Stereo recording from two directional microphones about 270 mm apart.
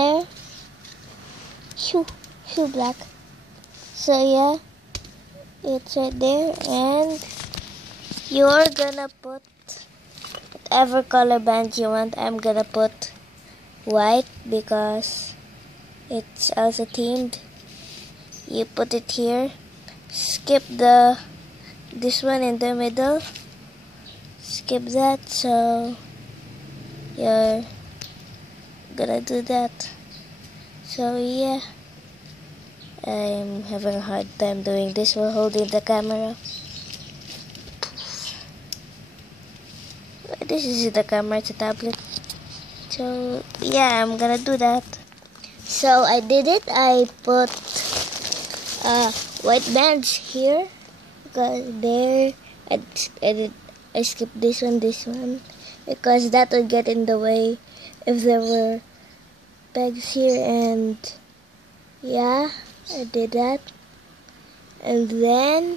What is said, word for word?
shoe shoe black. So yeah, it's right there, and you're gonna put whatever color band you want. I'm gonna put white because it's also themed. You put it here. Skip the this one in the middle. Skip that. So you're gonna do that. So yeah, I'm having a hard time doing this while holding the camera. This is the camera, it's a tablet. So yeah, I'm gonna do that. So I did it. I put uh, white bands here because there I, I did I skipped this one, this one because that would get in the way if there were pegs here, and yeah, I did that. And then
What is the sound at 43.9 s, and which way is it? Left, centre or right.
Speech, centre.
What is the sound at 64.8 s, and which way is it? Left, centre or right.
Speech, centre.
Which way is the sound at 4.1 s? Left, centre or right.
Centre.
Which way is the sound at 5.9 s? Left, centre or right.
Centre.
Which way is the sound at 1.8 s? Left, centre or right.
Centre.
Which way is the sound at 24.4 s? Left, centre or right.
Centre.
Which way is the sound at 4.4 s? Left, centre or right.
Right.